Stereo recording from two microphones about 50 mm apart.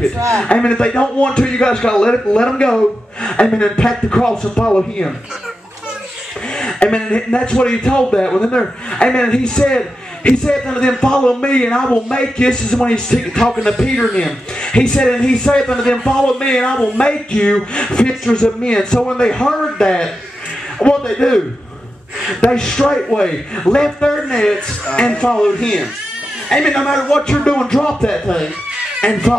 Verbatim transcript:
Right. Amen. If they don't want to, you guys got to let it, let them go. Amen. And take the cross and follow Him. Amen. And that's what He told that. Well, then there, amen. And He said, He said unto them, follow me, and I will make you. This is when He's talking to Peter and them. He said, and He saith unto them, follow me, and I will make you fishers of men. So when they heard that, what did they do? They straightway left their nets and followed Him. Amen. No matter what you're doing, drop that thing and follow.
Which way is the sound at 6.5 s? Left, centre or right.
Centre.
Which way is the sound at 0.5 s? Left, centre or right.
Centre.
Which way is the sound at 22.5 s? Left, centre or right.
Centre.